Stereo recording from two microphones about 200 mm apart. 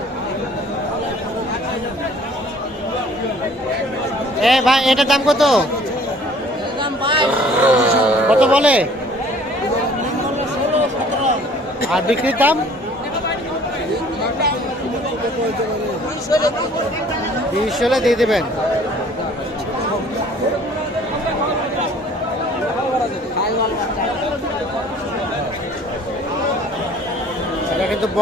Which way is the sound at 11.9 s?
5° right (ahead or behind).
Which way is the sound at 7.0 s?
25° right (ahead or behind).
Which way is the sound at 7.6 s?
10° right (ahead or behind).